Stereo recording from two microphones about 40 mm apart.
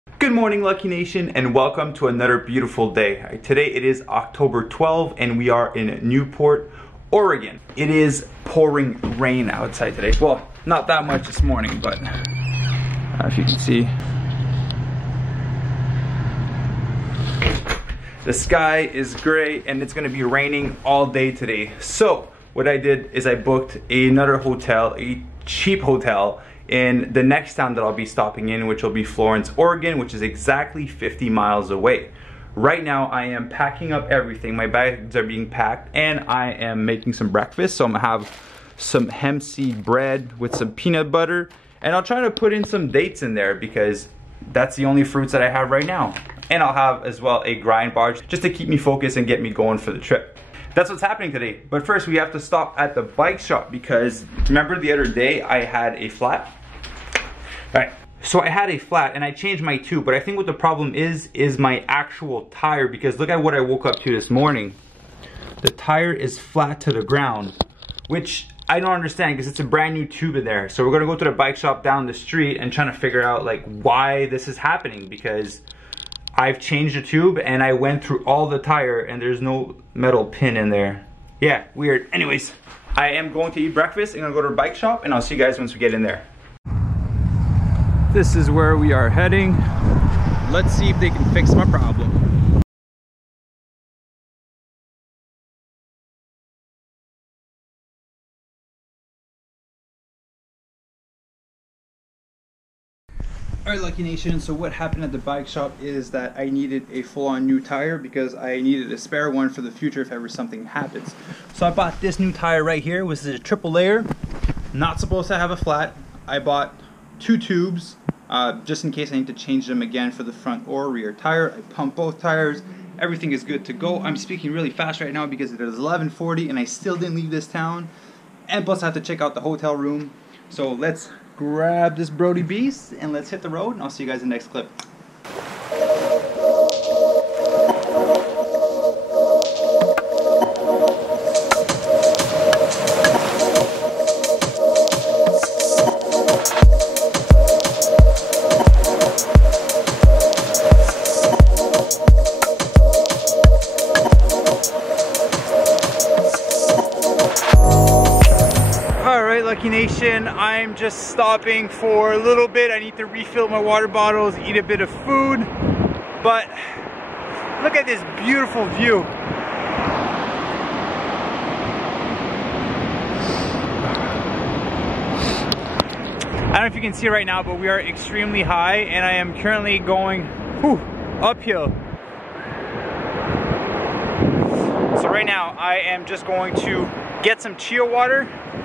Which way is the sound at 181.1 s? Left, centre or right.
Left.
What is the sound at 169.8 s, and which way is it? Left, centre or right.
Vehicle, right.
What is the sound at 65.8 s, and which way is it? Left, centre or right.
Speech, centre.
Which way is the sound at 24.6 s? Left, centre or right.
Centre.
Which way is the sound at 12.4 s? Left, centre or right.
Right.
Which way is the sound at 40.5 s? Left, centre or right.
Left.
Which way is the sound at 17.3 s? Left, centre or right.
Right.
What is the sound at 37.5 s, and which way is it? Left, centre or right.
Speech, centre.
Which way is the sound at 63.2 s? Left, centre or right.
Right.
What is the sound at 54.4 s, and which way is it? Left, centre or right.
Speech, right.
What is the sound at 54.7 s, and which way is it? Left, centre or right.
Speech, right.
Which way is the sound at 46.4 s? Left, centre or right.
Centre.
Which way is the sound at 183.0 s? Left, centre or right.
Right.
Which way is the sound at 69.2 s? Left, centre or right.
Right.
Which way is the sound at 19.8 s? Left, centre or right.
Right.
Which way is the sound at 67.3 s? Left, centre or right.
Right.